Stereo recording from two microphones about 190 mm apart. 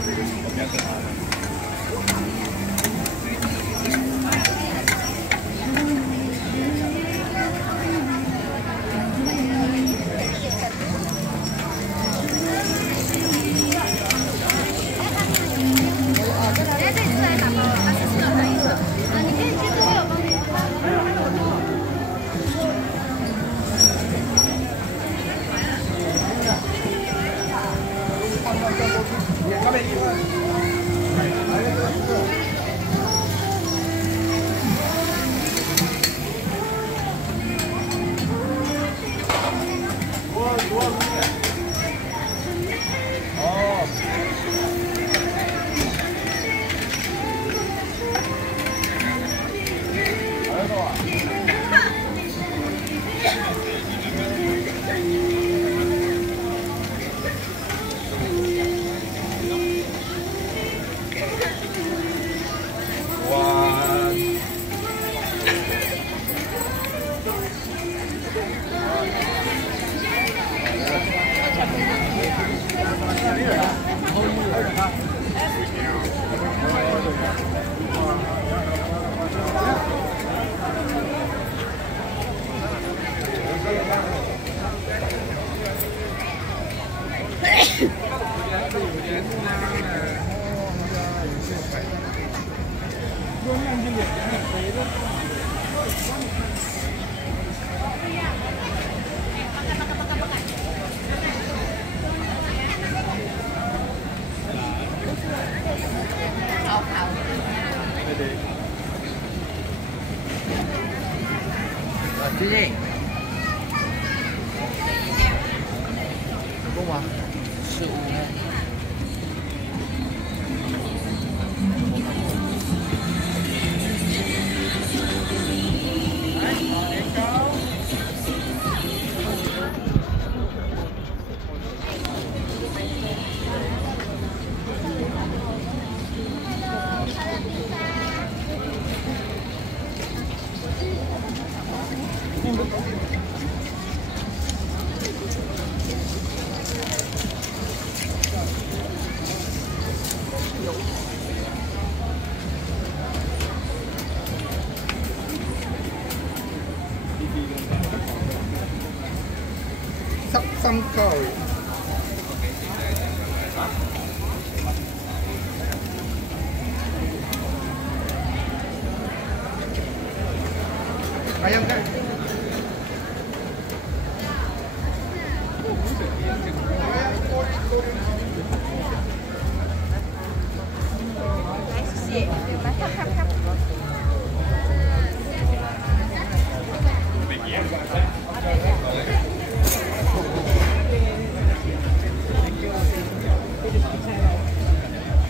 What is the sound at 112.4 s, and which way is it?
Speech, 15° left (ahead or behind).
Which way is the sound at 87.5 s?
75° right (ahead or behind).